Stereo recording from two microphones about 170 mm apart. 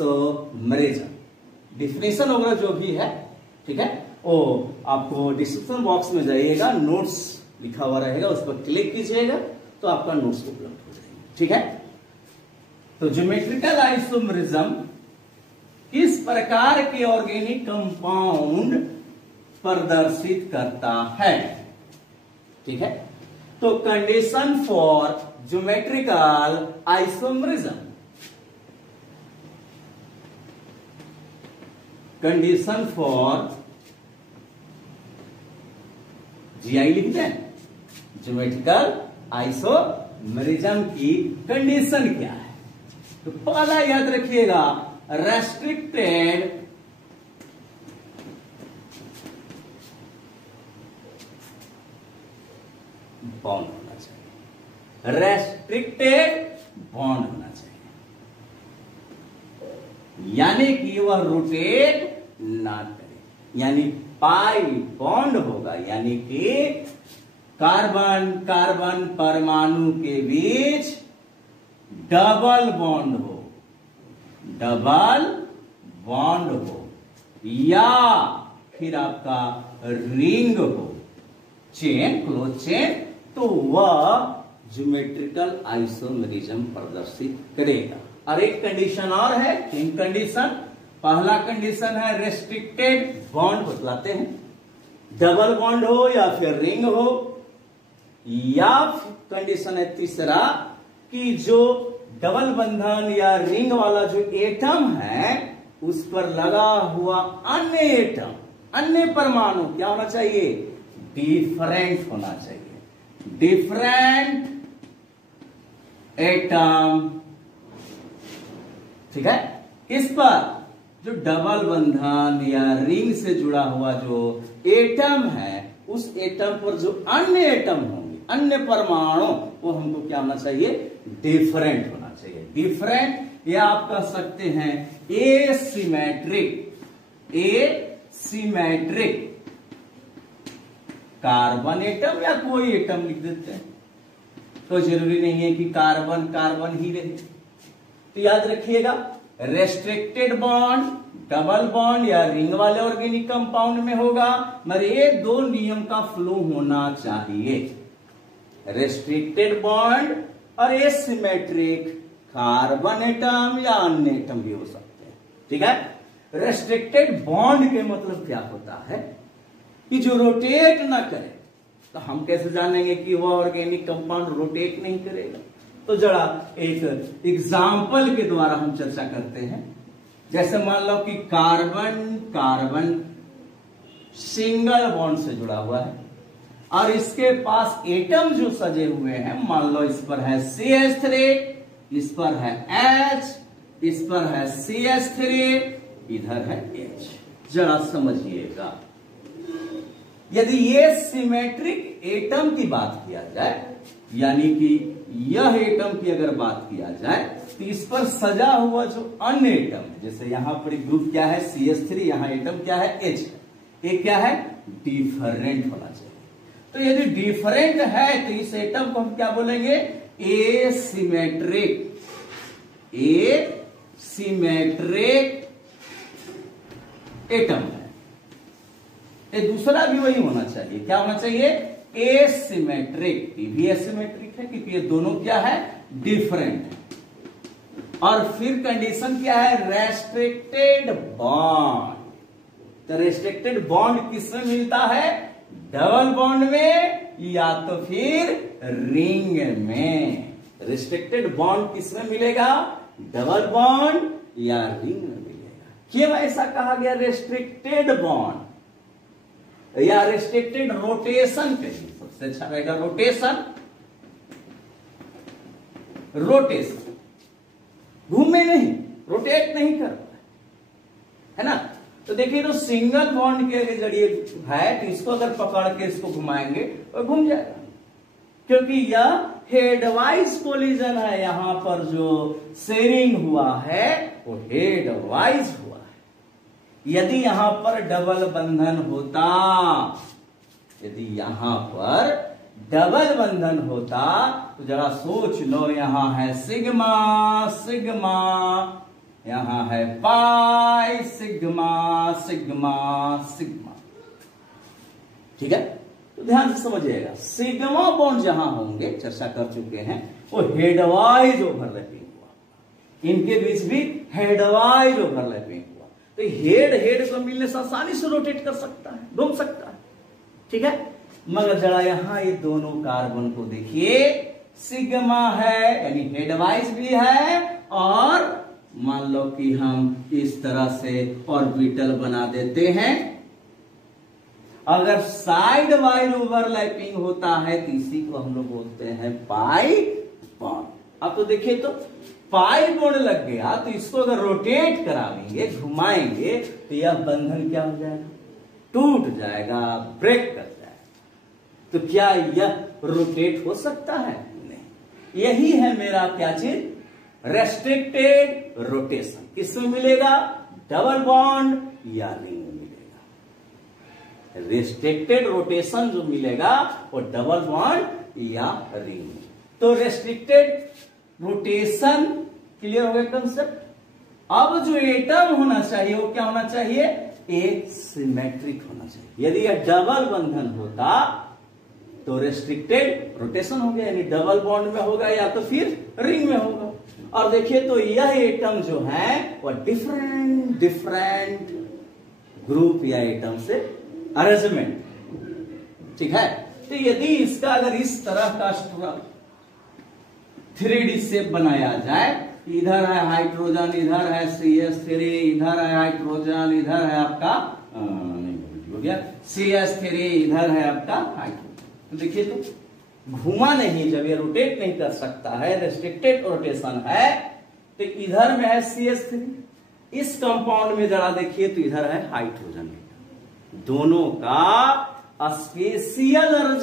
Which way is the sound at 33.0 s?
15° left (ahead or behind).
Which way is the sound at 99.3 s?
20° left (ahead or behind).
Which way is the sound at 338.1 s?
20° left (ahead or behind).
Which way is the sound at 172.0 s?
15° left (ahead or behind).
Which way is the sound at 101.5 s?
10° left (ahead or behind).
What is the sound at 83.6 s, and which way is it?
A man's voice, 15° left (ahead or behind).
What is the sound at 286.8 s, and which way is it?
A man's voice, 10° left (ahead or behind).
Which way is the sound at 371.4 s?
10° left (ahead or behind).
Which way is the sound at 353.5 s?
15° left (ahead or behind).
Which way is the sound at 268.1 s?
20° left (ahead or behind).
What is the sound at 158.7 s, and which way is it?
A man's voice, 20° left (ahead or behind).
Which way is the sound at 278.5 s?
5° left (ahead or behind).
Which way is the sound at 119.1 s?
20° left (ahead or behind).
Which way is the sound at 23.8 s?
15° left (ahead or behind).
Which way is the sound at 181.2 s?
5° left (ahead or behind).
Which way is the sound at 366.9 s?
15° left (ahead or behind).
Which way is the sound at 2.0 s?
20° left (ahead or behind).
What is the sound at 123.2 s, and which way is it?
A man's voice, 5° left (ahead or behind).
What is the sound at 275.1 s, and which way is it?
A man's voice, 10° left (ahead or behind).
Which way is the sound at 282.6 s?
10° left (ahead or behind).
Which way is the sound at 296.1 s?
10° left (ahead or behind).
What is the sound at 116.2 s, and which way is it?
A man's voice, 10° left (ahead or behind).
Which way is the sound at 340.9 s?
10° left (ahead or behind).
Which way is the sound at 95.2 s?
20° left (ahead or behind).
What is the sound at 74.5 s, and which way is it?
A man's voice, 10° left (ahead or behind).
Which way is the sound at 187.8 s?
10° left (ahead or behind).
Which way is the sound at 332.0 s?
Centre (ahead or behind).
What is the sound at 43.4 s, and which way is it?
Speech, 10° left (ahead or behind).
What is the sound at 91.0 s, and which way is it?
A man's voice, 10° left (ahead or behind).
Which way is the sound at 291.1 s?
20° left (ahead or behind).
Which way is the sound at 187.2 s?
5° left (ahead or behind).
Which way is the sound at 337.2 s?
5° left (ahead or behind).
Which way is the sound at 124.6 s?
20° left (ahead or behind).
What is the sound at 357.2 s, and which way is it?
A man's voice, 10° left (ahead or behind).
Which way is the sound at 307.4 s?
20° left (ahead or behind).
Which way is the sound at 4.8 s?
20° left (ahead or behind).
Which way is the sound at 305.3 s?
25° left (ahead or behind).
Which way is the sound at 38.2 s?
20° left (ahead or behind).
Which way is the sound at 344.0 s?
5° left (ahead or behind).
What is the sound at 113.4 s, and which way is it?
A man's voice, 10° left (ahead or behind).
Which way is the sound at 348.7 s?
10° left (ahead or behind).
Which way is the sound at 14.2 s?
10° left (ahead or behind).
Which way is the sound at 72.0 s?
10° left (ahead or behind).